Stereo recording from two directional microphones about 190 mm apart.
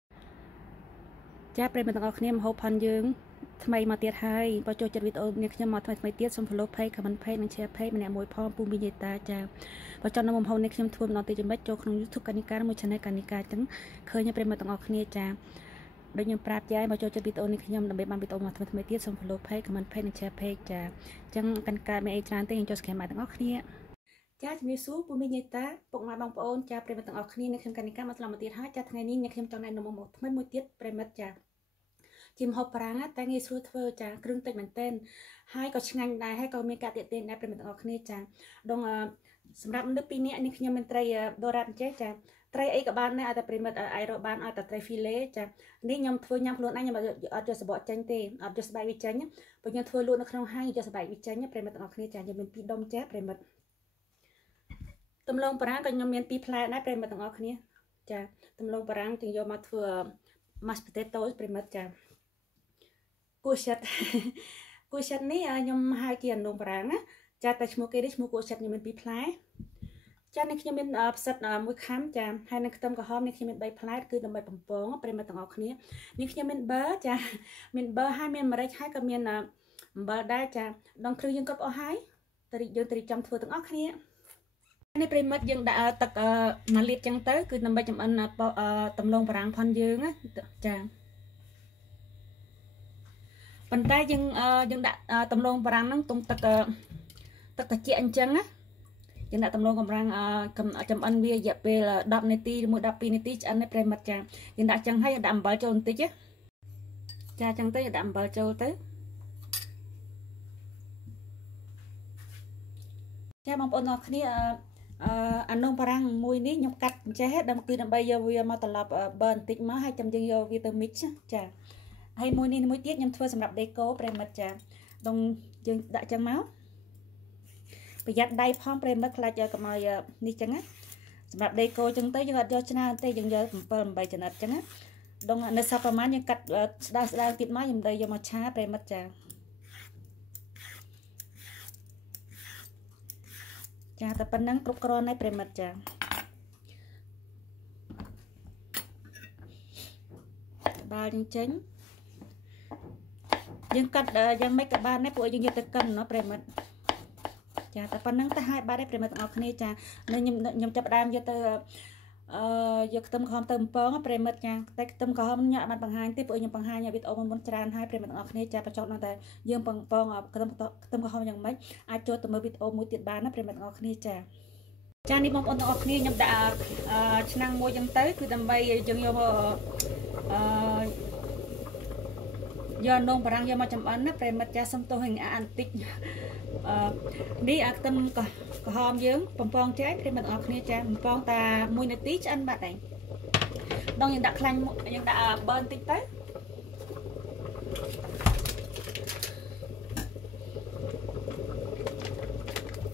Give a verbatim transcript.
จ้าเป็นมาตั้งเอาเนี่ยมาหกพันยืงทำไมมาเตียดให้พอโจจัดวิดีโอเนี่ยขยำมาทำไมทำไมเตียดสมผลเพย์ขมันเพย์มันแชร์เพย์มันเนี่ยมวยพร้อมปูมีเยตาจ้าพอจอนน้ำมันพอเนี่ยขยำทวนนอนตีจนไม่โจขนมยุทธการนิการมวยชนะการนิการจังเคยยังเป็นมาตั้งเอาเนี่ยจ้าโดยยังปราบย้ายพอโจจัดวิดีโอเนี่ยขยำดับเบิลบันวิดีโอมาทำไมทำไมเตียดสมผลเพย์ขมันเพย์มันแชร์เพย์จ้าจังการการไม่ไอจานเตียงโจสแกนมาตั้งเอาเนี่ยจ้าจะมีสู้ปูมีเยตาปกมาบางปอนจ้าเป็นมาตั้งเอาเนี่ยในขยำการนิการมาตลอดมาเตียดให้จ้าทั้งไงนี้เนี่ยขยำจอนในนมหมดทำไมมวยเตียดเป็นมาจ้าจิมฮอปปรางแต่งี้สู้เธอจ้าครึ่งเต็มเหมือนเต้นให้ก็ช่างได้ให้ก็มีการเตะเต้นได้เป็นเหมือนออกนี่จ้าดงสำหรับนึกปีนี้อันนี้ขยำเป็นไตรโดรันเจ๊จ้าไตรไอกับบ้านเนี่ยอาจจะเป็นเหมือนไอโรบ้านอาจจะไตรฟิเล่จ้านี่ยำเธอยำล้วนอันยำแบบอาจจะสบายจังเต้อาจจะสบายวิจัยเนี่ยพอยำเธอล้วนในขนมห้างจะสบายวิจัยเนี่ยเป็นเหมือนออกนี่จ้าจะเป็นปีดมเจ๊เป็นเหมือนตำลงปรางก็ยำเมียนปีพลายได้เป็นเหมือนออกนี่จ้าตำลงปรางจึงยอมมาเธอมัสเปเตโต้เป็นเหมือนจ้ากูชัดกูชัดนี่ยมหายเกียนลงปรางนะจะแต่ชมูเกดิชมูกูชัดยมเป็นปีพลายจะในขยมเป็นสัตว์มวยค้ำจะให้ในขยมกับหอมในขยมเป็นใบพลายคือดำใบปมปองเป็นมาต่างออกนี้นี่ขยมเป็นเบอร์จะเป็นเบอร์ให้เมียนมาได้ใช้กับเมียนเบอร์ได้จะลองคลือยังกับเอาให้ตริยังตริจำทัวต่างออกนี้ในปริมาณยังได้ตักนาฬิกาจังเตอคือดำใบจำอันตำลงปรางพันยืงนะจะปันใต้ยังยังได้ตำลงปรางนั่งตรงตะกตะกเจียนจังนะยังได้ตำลงกำลังจำอันเวียอย่าไปดับในตีมือดับปีในตีอันในเปรมัดจังยังได้จังให้ดับเบลโจนตีจ้ะจ้าจังเตยดับเบลโจเตยจ้าบางคนบอกนี่อันนงปรางมวยนี้ยกกัดใช่ดำคือดำใบยาวมาตลอดเบิร์นติดมาให้จำยังยาววิตามินจ้าให้มวยนี้มวยเตี้ยยำทัวสำหรับเด็กโก้เปรมัดจ้าตรงยังได้จังมั้งประหยัดได้พร้อมเปรมัดคลายจะกับมายนี่จังนะสำหรับเด็กโก้จังเตยยังอัดยอดชนะเตยยังเยอะเปิ่มใบจันทร์จังนะตรงในสัปประมาณยังกัดดาวดาวติดมายังได้ยังมาช้าเปรมัดจ้าจ้าแต่ปันนั่งกรุบกรอนในเปรมัดจ้าบายังเจ๋งยังกัดยังไม่กับบ้านในปุ๋ยยังยึดตะกันเนาะเปรมัดจ้าแต่ปันนั่งแต่ให้บ้านได้เปรมัดเอาคณีจ้าในยำยำจับดามยึดตะยึดเติมคอมเติมป้องเปรมัดจ้าแต่เติมคอมเนี่ยมันปังหายที่ปุ๋ยยังปังหายเนี่ยวิตโอมันบนจานให้เปรมัดเอาคณีจ้าประจบนั่งแต่ยังปังป้องอ่ะเติมเติมคอมยังไม่อาจโจตัวมือวิตโอมือติดบ้านนะเปรมัดเอาคณีจ้าจ้านี่มองอันเอาคณียำด่าชนะมวยยังเตยคือดำใบยังยอยอนลงปรางยามาจำอันนะเปรมัดจ้าสมตัวhìnhอันตินี่อักตัมก็หอมเยอะปมปองใช้เปรมัดออกนี่จ้าปมปองตามวยในตีอันบัดไหนดองยังดักคลังยังดักเบิร์นติดเต้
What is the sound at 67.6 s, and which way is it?
Speech, 5° left (ahead or behind).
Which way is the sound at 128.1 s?
35° left (ahead or behind).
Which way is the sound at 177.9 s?
50° right (ahead or behind).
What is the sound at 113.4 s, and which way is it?
Speech, 30° left (ahead or behind).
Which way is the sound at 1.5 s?
10° right (ahead or behind).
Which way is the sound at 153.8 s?
40° left (ahead or behind).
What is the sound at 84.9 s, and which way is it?
Speech, 25° right (ahead or behind).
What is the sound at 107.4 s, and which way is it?
Speech, 45° right (ahead or behind).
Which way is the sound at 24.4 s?
5° left (ahead or behind).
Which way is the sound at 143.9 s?
35° left (ahead or behind).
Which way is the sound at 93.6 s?
35° right (ahead or behind).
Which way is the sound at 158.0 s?
40° left (ahead or behind).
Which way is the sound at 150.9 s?
35° left (ahead or behind).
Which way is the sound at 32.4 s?
5° left (ahead or behind).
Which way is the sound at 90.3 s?
20° right (ahead or behind).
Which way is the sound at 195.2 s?
40° right (ahead or behind).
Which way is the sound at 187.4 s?
50° right (ahead or behind).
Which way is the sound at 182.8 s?
50° right (ahead or behind).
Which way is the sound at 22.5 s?
5° right (ahead or behind).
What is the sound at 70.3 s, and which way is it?
Speech, centre (ahead or behind).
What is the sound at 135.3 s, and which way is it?
Speech, 35° left (ahead or behind).